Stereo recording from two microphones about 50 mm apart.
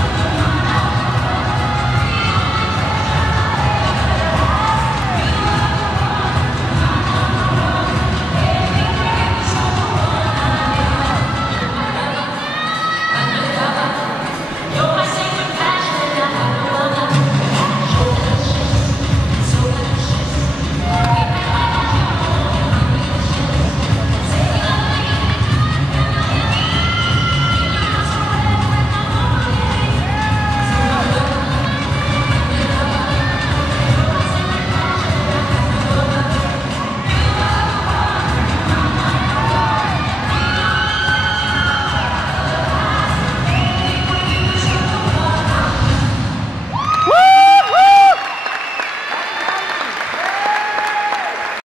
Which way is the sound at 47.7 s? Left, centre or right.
Left.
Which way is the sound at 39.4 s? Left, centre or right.
Centre.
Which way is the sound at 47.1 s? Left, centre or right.
Left.